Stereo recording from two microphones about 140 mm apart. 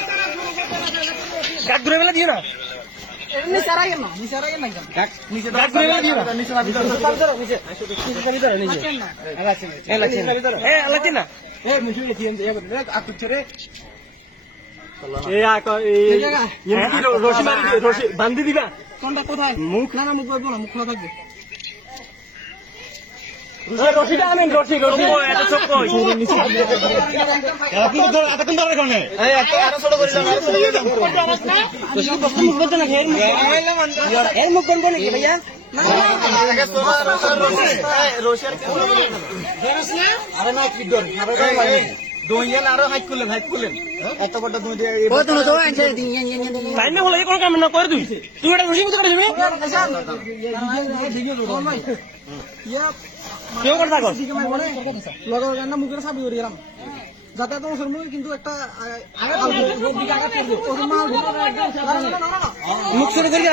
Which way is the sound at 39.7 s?
90° left.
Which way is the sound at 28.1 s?
60° right (ahead or behind).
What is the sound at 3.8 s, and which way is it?
Speech, 25° right (ahead or behind).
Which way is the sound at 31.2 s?
50° left (ahead or behind).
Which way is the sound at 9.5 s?
25° right (ahead or behind).